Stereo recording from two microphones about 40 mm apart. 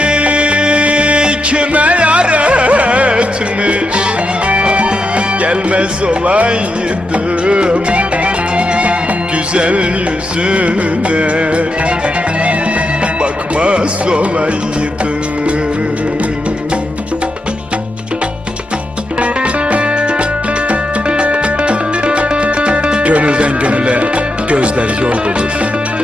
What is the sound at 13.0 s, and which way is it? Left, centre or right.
Music, right.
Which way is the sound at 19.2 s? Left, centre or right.
Right.